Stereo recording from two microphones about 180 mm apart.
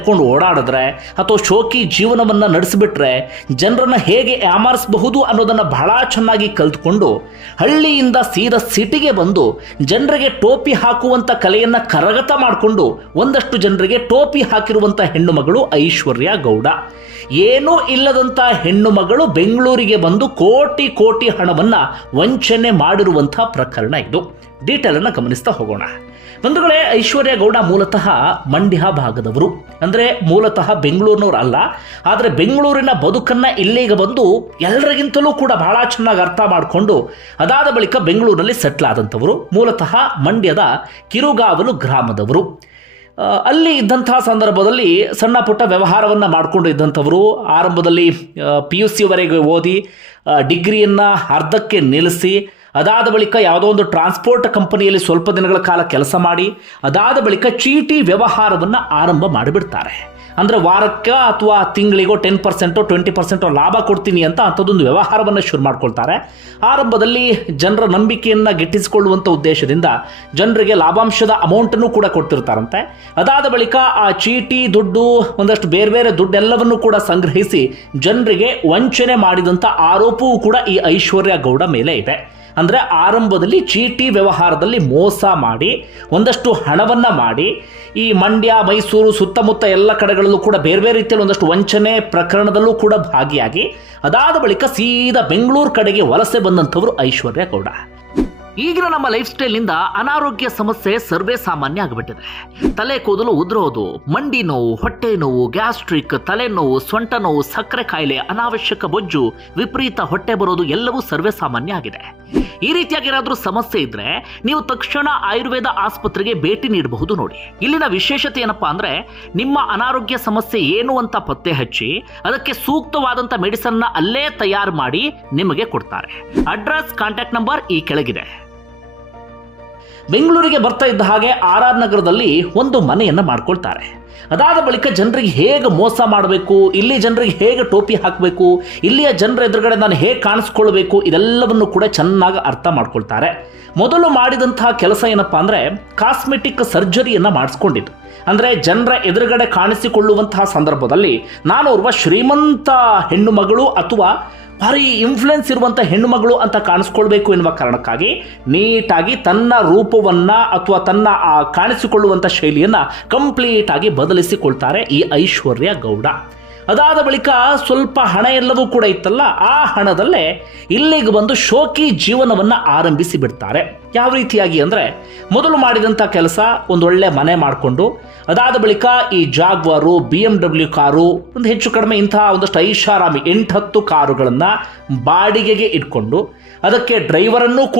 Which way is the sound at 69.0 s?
20° right (ahead or behind).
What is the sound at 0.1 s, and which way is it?
A man's voice, 30° right (ahead or behind).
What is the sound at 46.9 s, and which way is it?
A man's voice, 35° right (ahead or behind).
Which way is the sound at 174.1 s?
20° right (ahead or behind).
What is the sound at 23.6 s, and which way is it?
A man's voice, 40° right (ahead or behind).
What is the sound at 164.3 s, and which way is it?
A man's voice, 30° right (ahead or behind).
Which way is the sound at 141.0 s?
25° right (ahead or behind).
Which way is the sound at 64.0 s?
30° right (ahead or behind).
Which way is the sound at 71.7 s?
30° right (ahead or behind).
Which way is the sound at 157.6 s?
20° right (ahead or behind).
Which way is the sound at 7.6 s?
25° right (ahead or behind).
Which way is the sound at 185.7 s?
30° right (ahead or behind).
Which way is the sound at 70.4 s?
25° right (ahead or behind).